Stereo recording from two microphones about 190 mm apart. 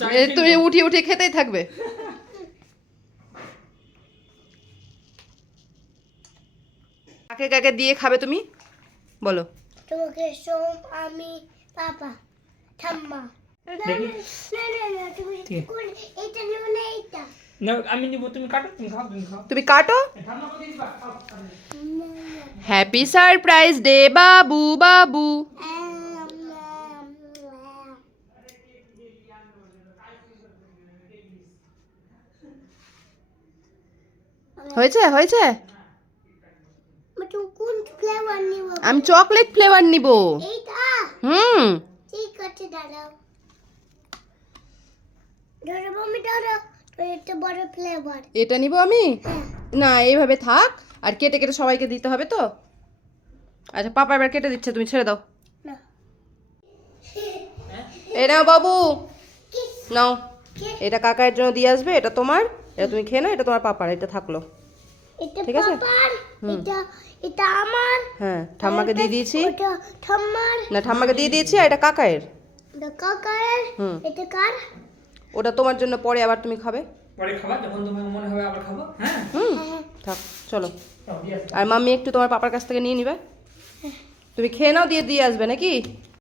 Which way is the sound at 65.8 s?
30° left (ahead or behind).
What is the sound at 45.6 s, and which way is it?
A child's voice, 45° right (ahead or behind).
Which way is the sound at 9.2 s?
10° right (ahead or behind).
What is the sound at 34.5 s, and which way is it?
A woman's voice, 15° right (ahead or behind).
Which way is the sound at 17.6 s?
35° left (ahead or behind).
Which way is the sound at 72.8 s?
20° left (ahead or behind).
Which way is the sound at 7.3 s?
5° right (ahead or behind).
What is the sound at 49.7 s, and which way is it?
A woman's voice, 20° left (ahead or behind).